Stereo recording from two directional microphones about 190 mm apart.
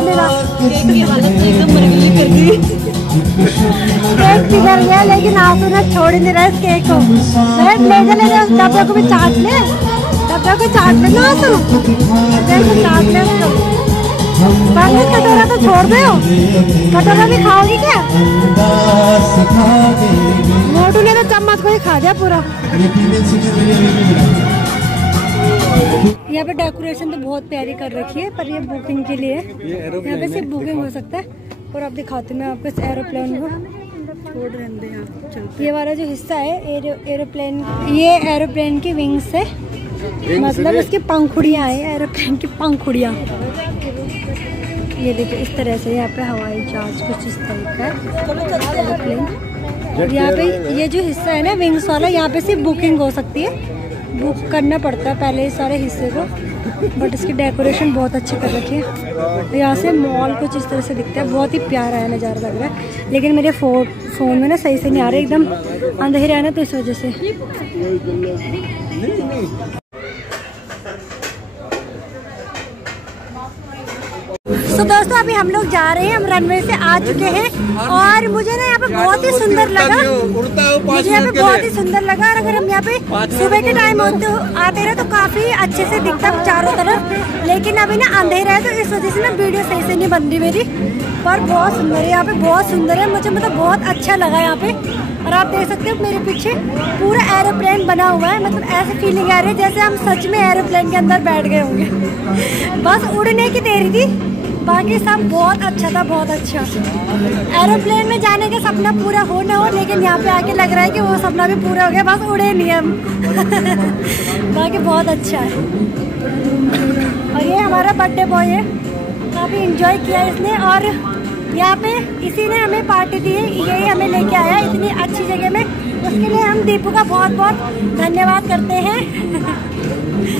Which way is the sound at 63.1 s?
5° right (ahead or behind).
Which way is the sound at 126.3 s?
5° right (ahead or behind).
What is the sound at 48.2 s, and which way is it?
Speech, 15° right (ahead or behind).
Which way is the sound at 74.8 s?
Centre (ahead or behind).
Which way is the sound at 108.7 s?
5° right (ahead or behind).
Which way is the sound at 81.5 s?
Centre (ahead or behind).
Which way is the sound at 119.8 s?
10° right (ahead or behind).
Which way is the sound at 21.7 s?
35° right (ahead or behind).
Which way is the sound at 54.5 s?
5° right (ahead or behind).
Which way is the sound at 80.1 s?
35° left (ahead or behind).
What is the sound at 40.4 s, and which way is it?
Speech, 20° right (ahead or behind).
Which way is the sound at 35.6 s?
20° right (ahead or behind).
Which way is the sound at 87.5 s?
Centre (ahead or behind).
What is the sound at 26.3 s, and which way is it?
Speech, 5° right (ahead or behind).